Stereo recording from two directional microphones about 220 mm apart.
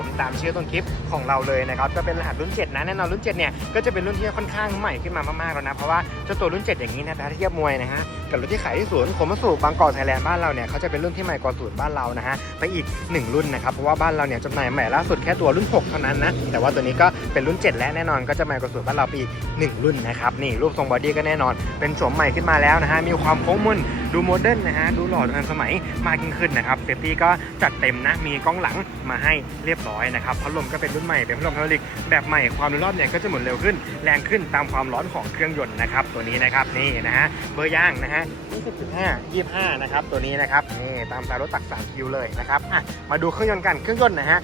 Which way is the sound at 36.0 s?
15° left (ahead or behind).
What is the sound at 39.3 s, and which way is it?
Speech, 25° right (ahead or behind).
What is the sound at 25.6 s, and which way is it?
Speech, 5° left (ahead or behind).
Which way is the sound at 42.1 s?
15° right (ahead or behind).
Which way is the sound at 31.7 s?
10° left (ahead or behind).